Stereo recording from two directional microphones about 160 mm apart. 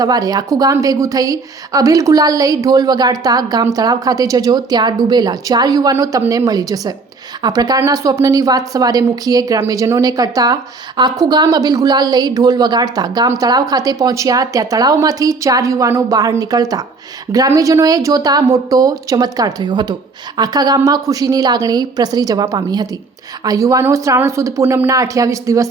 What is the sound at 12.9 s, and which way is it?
Speech, 25° right (ahead or behind).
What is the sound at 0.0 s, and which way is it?
A woman's voice, 25° right (ahead or behind).